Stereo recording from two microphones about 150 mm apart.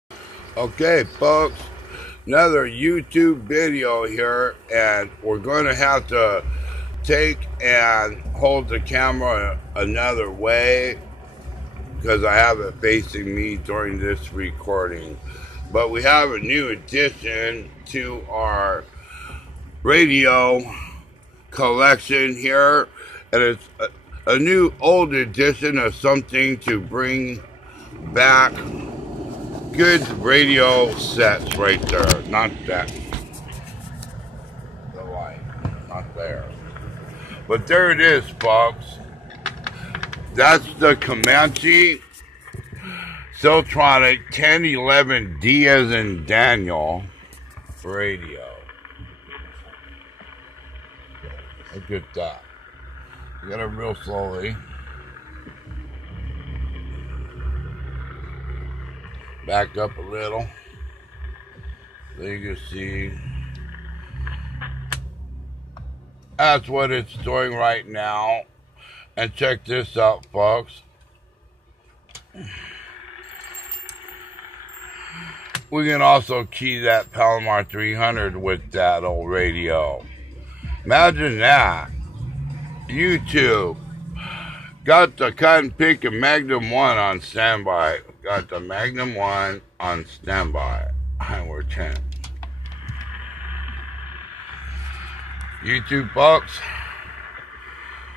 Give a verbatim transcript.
Okay, folks, another YouTube video here, and we're going to have to take and hold the camera another way because I have it facing me during this recording. But we have a new addition to our radio collection here, and it's a, a new old edition of something to bring back good radio sets right there. Not that. The light. Not there. But there it is, folks. That's the Comanche Siltronic ten eleven D as in Daniel radio. Look at that. Get it real slowly. Back up a little so you can see that's what it's doing right now. And check this out, folks. We can also key that Palomar three hundred with that old radio. Imagine that. YouTube got the Cotton Pick and Magnum one on standby. Got the Magnum one on standby. We're ten. YouTube, folks.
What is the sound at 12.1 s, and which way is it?
Speech, 15° left (ahead or behind).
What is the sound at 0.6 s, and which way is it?
Speech, 20° left (ahead or behind).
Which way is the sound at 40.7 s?
15° right (ahead or behind).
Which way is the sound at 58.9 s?
Centre (ahead or behind).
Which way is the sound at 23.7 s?
10° left (ahead or behind).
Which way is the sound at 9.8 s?
Centre (ahead or behind).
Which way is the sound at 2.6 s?
10° left (ahead or behind).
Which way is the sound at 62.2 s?
5° left (ahead or behind).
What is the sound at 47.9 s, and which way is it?
Speech, 5° left (ahead or behind).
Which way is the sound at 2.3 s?
20° left (ahead or behind).